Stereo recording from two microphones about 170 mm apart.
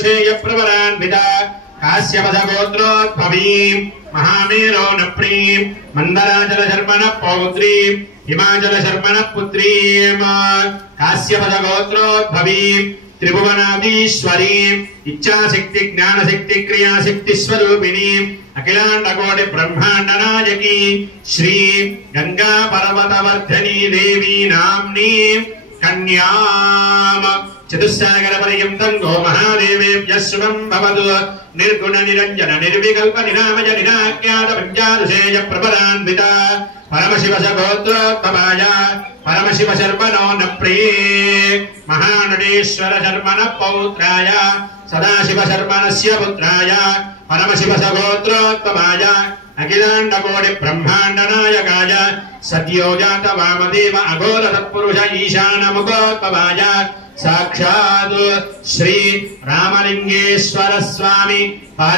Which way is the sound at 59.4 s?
50° left (ahead or behind).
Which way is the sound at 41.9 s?
50° left (ahead or behind).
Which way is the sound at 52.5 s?
50° left (ahead or behind).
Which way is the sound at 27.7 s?
50° left (ahead or behind).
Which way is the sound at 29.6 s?
50° left (ahead or behind).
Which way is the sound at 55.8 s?
50° left (ahead or behind).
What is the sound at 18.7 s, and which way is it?
Mantra, 50° left (ahead or behind).